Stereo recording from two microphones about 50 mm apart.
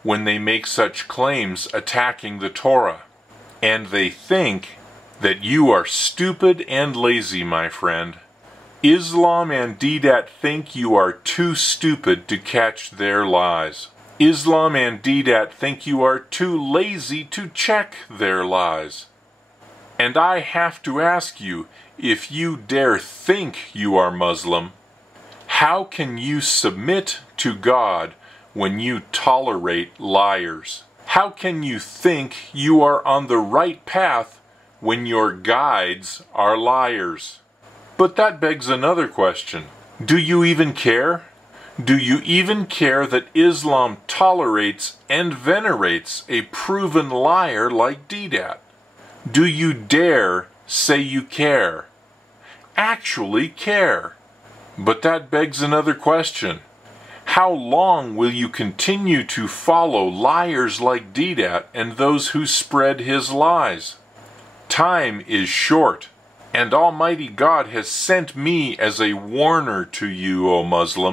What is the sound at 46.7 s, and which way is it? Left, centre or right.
Speech, centre.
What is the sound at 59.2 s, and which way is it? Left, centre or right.
Speech, centre.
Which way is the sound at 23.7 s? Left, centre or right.
Centre.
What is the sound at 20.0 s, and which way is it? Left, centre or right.
Speech, centre.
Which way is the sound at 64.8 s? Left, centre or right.
Centre.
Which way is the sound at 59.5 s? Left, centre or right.
Centre.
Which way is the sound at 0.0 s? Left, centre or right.
Centre.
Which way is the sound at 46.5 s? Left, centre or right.
Left.